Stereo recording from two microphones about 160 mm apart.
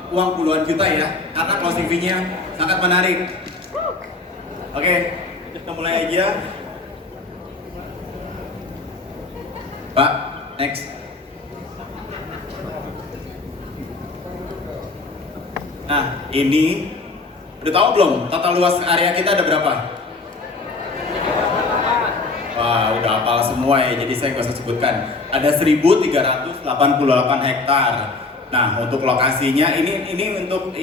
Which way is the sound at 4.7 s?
35° right (ahead or behind).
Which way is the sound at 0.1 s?
35° right (ahead or behind).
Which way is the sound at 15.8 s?
35° right (ahead or behind).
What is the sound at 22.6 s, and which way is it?
A man's voice, 35° right (ahead or behind).